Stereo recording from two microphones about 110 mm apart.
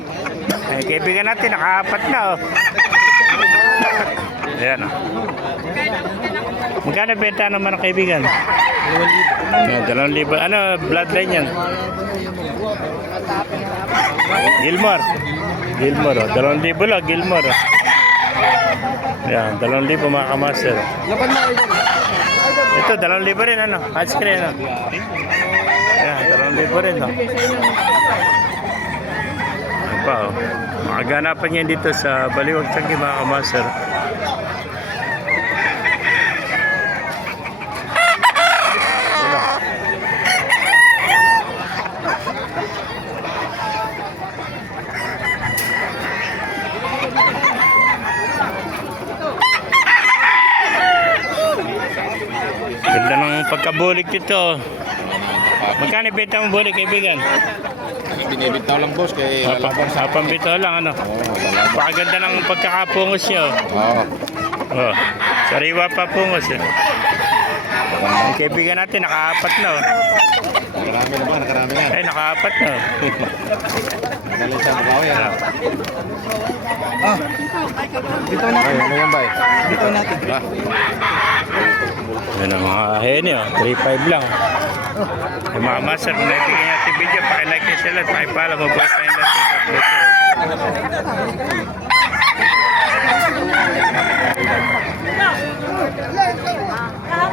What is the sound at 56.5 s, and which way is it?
Speech, 65° right (ahead or behind).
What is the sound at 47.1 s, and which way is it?
Chicken, 65° left (ahead or behind).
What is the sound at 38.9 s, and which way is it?
Baby cry, 30° right (ahead or behind).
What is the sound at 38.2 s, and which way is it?
Chicken, 10° right (ahead or behind).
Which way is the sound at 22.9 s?
40° right (ahead or behind).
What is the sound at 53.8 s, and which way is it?
Speech, 35° right (ahead or behind).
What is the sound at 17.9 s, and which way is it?
Chicken, 65° left (ahead or behind).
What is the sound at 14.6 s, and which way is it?
Speech, 25° right (ahead or behind).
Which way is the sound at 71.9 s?
40° right (ahead or behind).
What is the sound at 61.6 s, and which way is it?
Speech, 40° left (ahead or behind).